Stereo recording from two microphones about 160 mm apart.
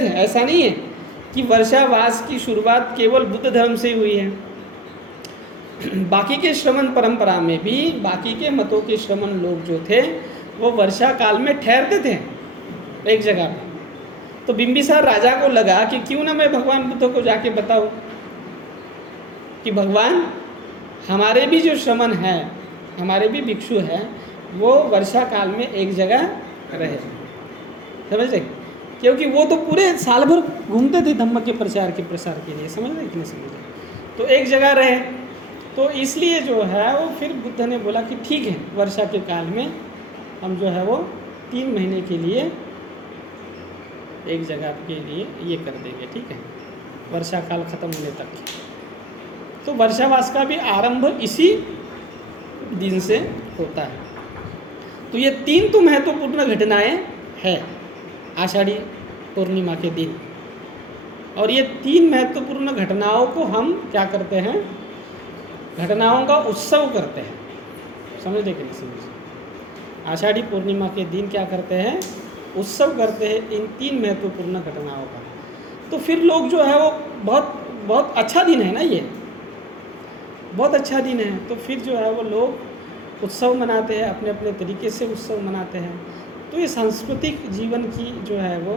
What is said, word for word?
ऐसा नहीं है कि वर्षावास की शुरुआत केवल बुद्ध धर्म से हुई है। बाकी के श्रमण परंपरा में भी बाकी के मतों के श्रमण लोग जो थे वो वर्षा काल में ठहरते थे एक जगह पे। तो बिंबिसार राजा को लगा कि क्यों ना मैं भगवान बुद्ध को जाके बताऊं कि भगवान हमारे भी जो श्रमण है, हमारे भी भिक्षु हैं, वो वर्षा काल में एक जगह रहे। समझ रहे? क्योंकि वो तो पूरे साल भर घूमते थे धम्म के प्रचार के प्रसार के लिए। समझ रहे कि नहीं समझ रहे? तो एक जगह रहे, तो इसलिए जो है वो फिर बुद्ध ने बोला कि ठीक है, वर्षा के काल में हम जो है वो तीन महीने के लिए एक जगह के लिए ये कर देंगे, ठीक है, वर्षा काल ख़त्म होने तक। तो वर्षावास का भी आरंभ इसी दिन से होता है। तो ये तीन तो महत्वपूर्ण घटनाएं हैं आषाढ़ी पूर्णिमा के दिन, और ये तीन महत्वपूर्ण घटनाओं को हम क्या करते हैं, घटनाओं का उत्सव करते हैं। समझते कि नहीं समझे? आषाढ़ी पूर्णिमा के दिन क्या करते हैं, उत्सव करते हैं इन तीन महत्वपूर्ण घटनाओं का। तो फिर लोग जो है वो बहुत बहुत अच्छा दिन है ना, ये बहुत अच्छा दिन है, तो फिर जो है वो लोग उत्सव मनाते हैं, अपने अपने तरीके से उत्सव मनाते हैं। तो ये सांस्कृतिक जीवन की जो है वो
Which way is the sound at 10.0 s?
50° right (ahead or behind).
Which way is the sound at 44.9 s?
55° right (ahead or behind).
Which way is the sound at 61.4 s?
55° right (ahead or behind).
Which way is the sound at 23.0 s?
65° right (ahead or behind).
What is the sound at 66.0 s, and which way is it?
A woman's voice, 60° right (ahead or behind).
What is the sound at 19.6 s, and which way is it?
A woman's voice, 60° right (ahead or behind).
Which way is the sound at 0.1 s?
65° right (ahead or behind).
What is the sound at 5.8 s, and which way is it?
A woman's voice, 60° right (ahead or behind).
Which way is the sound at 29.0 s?
60° right (ahead or behind).